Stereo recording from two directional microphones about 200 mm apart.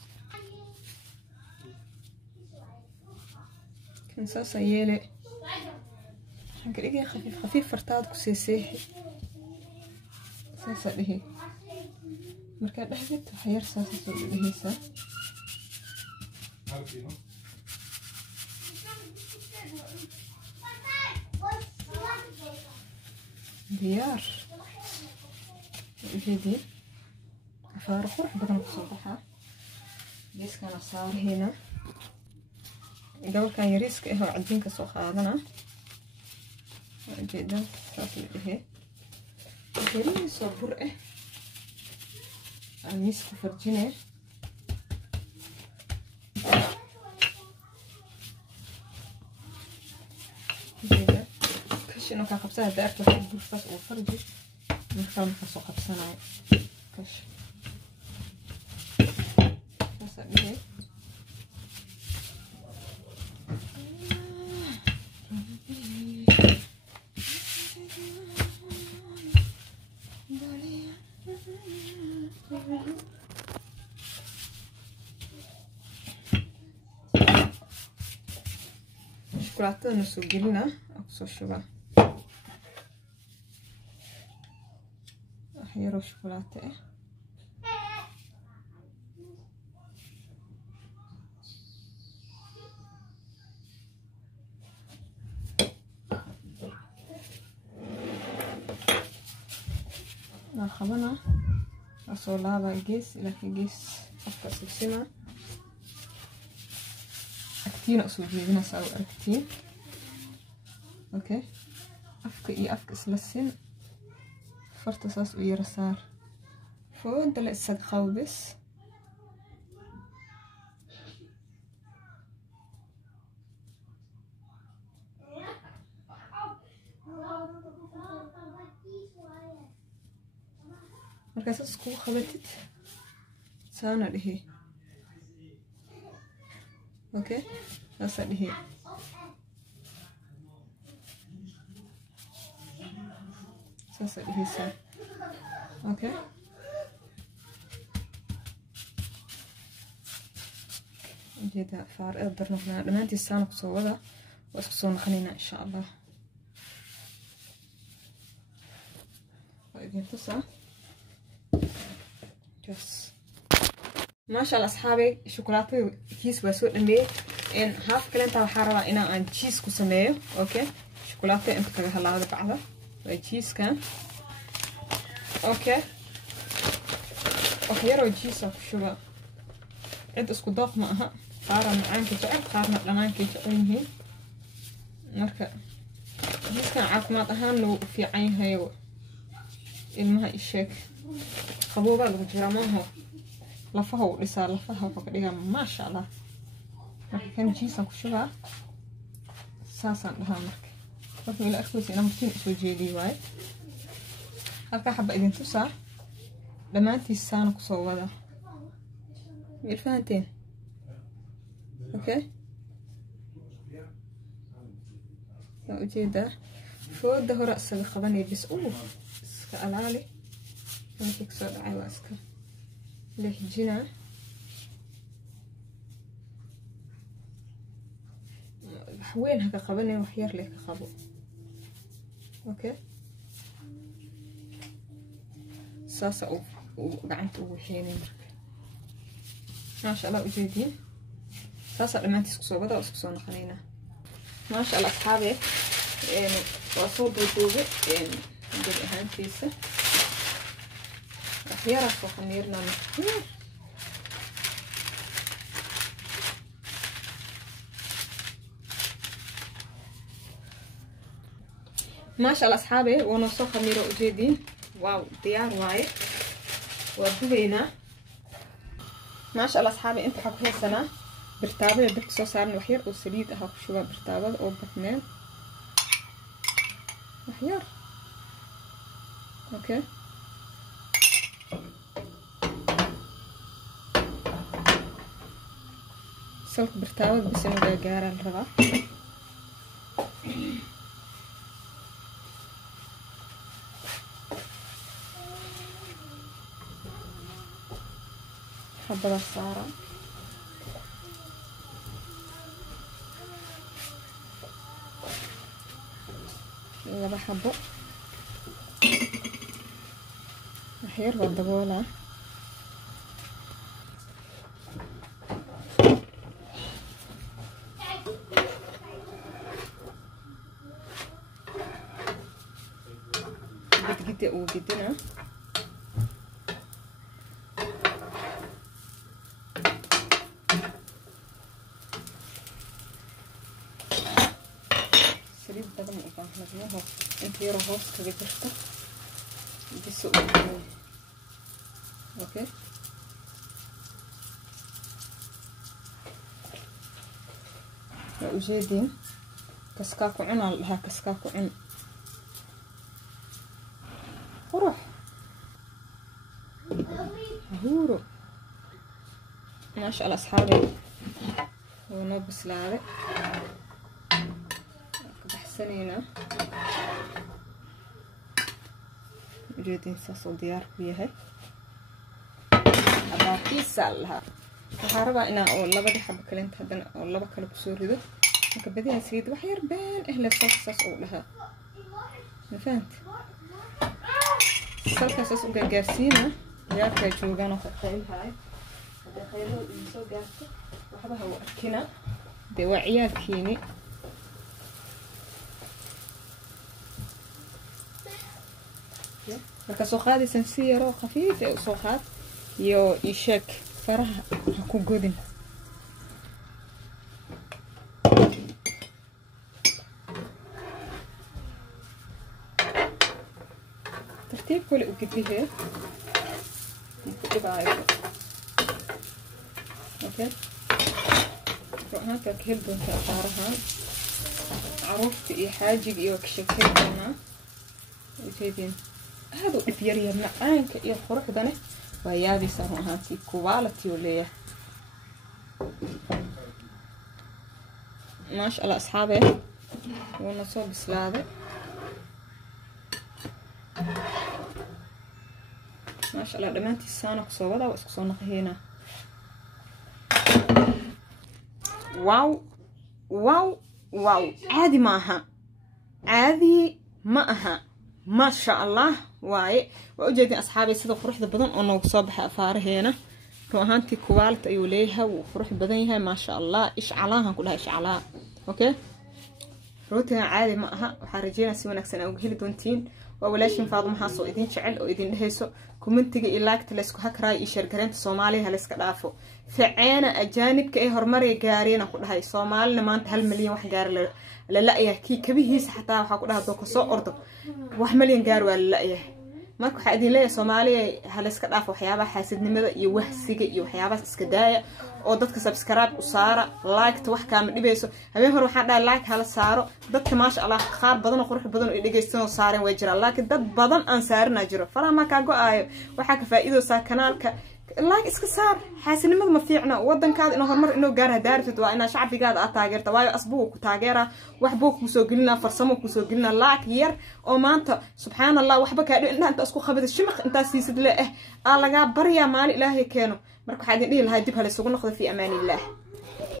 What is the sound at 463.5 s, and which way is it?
Speech, 55° right (ahead or behind).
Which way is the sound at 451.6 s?
10° right (ahead or behind).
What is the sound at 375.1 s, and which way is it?
Speech, 25° right (ahead or behind).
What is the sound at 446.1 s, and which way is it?
Speech, 45° right (ahead or behind).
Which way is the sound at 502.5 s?
15° right (ahead or behind).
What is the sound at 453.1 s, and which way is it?
A woman's voice, 15° right (ahead or behind).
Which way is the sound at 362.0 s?
45° right (ahead or behind).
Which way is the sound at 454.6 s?
10° right (ahead or behind).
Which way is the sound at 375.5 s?
40° right (ahead or behind).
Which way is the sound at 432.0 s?
25° right (ahead or behind).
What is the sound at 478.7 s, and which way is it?
Speech, 15° right (ahead or behind).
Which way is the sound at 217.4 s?
45° right (ahead or behind).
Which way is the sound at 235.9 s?
45° right (ahead or behind).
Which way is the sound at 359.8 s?
35° right (ahead or behind).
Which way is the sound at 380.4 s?
25° right (ahead or behind).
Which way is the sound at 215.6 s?
50° right (ahead or behind).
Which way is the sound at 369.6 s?
40° right (ahead or behind).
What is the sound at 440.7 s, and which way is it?
Speech, 50° right (ahead or behind).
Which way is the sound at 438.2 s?
35° right (ahead or behind).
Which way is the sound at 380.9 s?
45° right (ahead or behind).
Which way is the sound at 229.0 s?
45° right (ahead or behind).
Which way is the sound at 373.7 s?
15° right (ahead or behind).